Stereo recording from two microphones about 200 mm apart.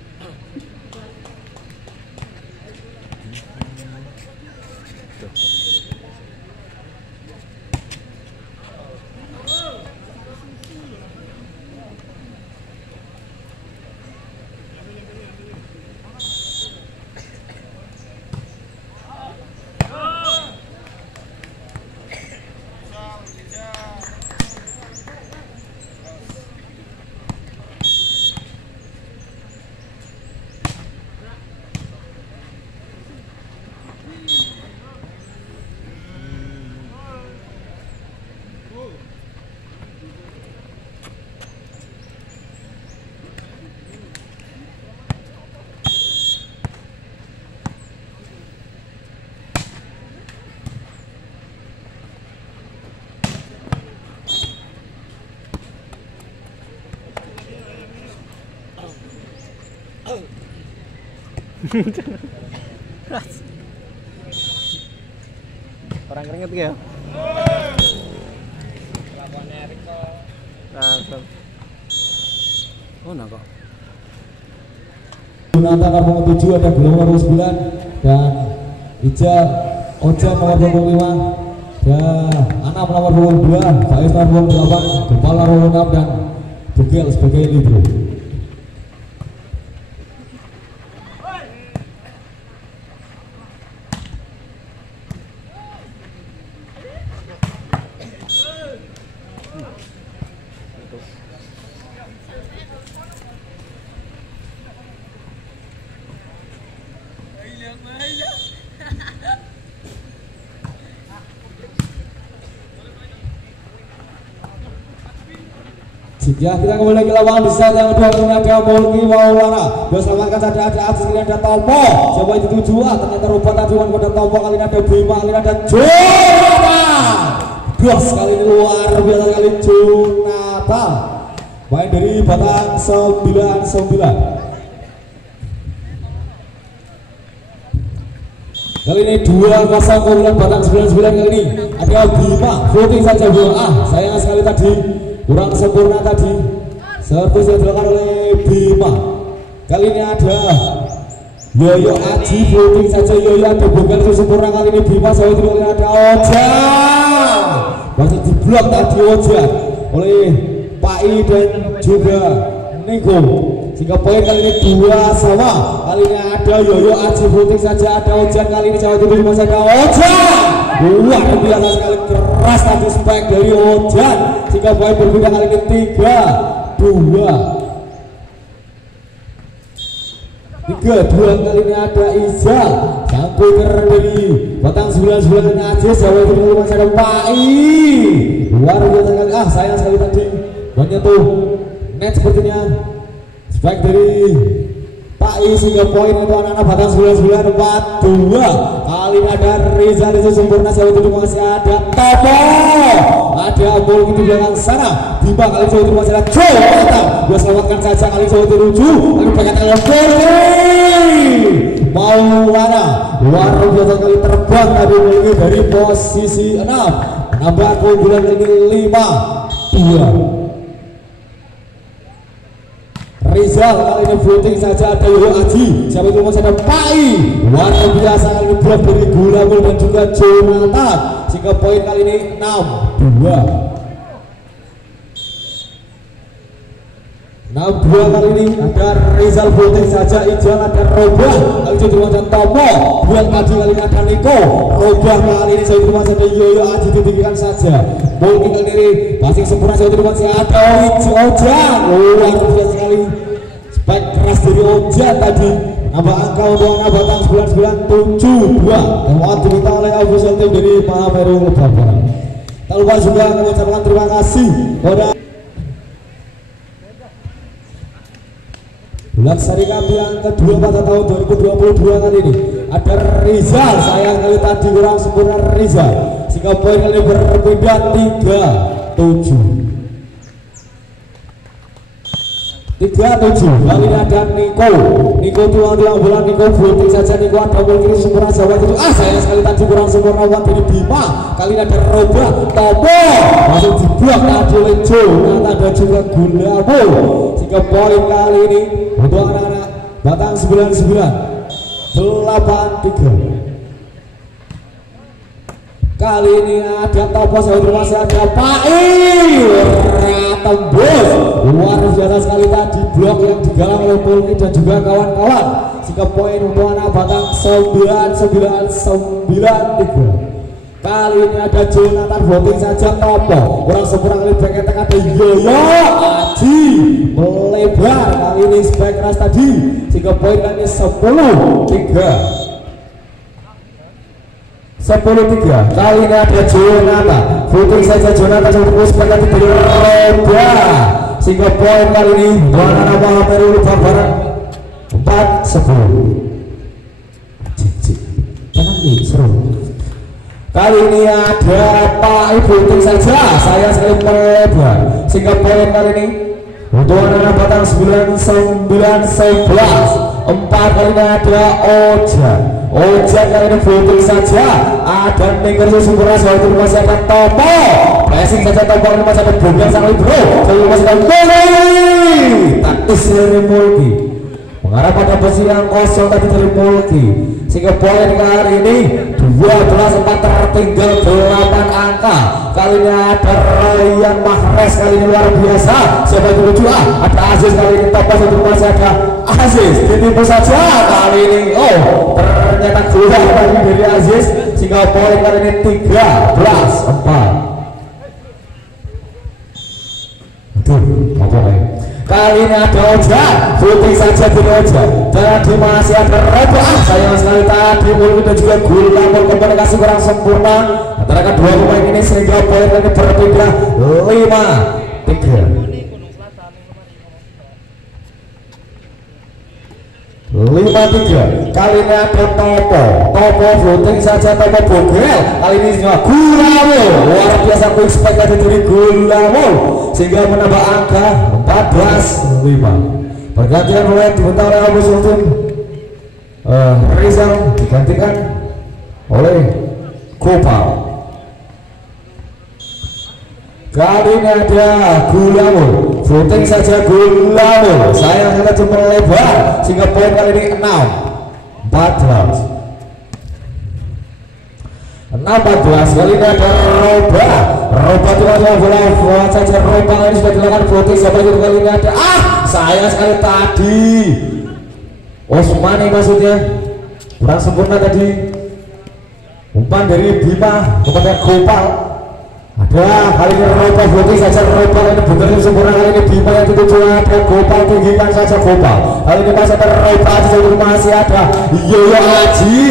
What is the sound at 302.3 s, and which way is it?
Music, 25° left (ahead or behind).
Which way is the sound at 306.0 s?
25° left (ahead or behind).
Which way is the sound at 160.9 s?
30° left (ahead or behind).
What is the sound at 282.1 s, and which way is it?
Smoke detector, 15° right (ahead or behind).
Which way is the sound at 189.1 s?
25° left (ahead or behind).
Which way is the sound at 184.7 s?
25° left (ahead or behind).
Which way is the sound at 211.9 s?
25° left (ahead or behind).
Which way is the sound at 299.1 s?
25° left (ahead or behind).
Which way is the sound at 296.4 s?
25° left (ahead or behind).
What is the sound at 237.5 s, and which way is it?
Music, 25° left (ahead or behind).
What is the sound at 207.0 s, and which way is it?
A man's voice, 25° left (ahead or behind).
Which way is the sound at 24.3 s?
15° left (ahead or behind).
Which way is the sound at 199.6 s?
25° left (ahead or behind).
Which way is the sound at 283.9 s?
25° left (ahead or behind).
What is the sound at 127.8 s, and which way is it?
A man's voice, 25° left (ahead or behind).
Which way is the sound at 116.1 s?
25° left (ahead or behind).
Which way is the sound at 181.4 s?
25° left (ahead or behind).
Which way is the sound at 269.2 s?
25° left (ahead or behind).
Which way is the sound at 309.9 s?
25° left (ahead or behind).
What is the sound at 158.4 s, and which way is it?
A man's voice, 25° left (ahead or behind).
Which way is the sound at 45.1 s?
10° left (ahead or behind).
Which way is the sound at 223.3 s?
25° left (ahead or behind).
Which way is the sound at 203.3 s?
25° left (ahead or behind).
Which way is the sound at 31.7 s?
5° left (ahead or behind).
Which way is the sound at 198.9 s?
40° left (ahead or behind).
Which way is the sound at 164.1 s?
25° left (ahead or behind).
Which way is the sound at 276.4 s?
25° left (ahead or behind).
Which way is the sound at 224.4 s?
25° left (ahead or behind).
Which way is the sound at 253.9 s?
30° left (ahead or behind).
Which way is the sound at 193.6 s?
25° left (ahead or behind).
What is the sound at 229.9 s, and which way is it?
Music, 25° left (ahead or behind).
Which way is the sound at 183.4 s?
25° left (ahead or behind).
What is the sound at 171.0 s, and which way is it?
A man's voice, 25° left (ahead or behind).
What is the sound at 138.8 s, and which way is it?
A man's voice, 30° left (ahead or behind).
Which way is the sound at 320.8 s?
25° left (ahead or behind).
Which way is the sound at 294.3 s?
25° left (ahead or behind).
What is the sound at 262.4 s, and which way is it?
A man's voice, 25° left (ahead or behind).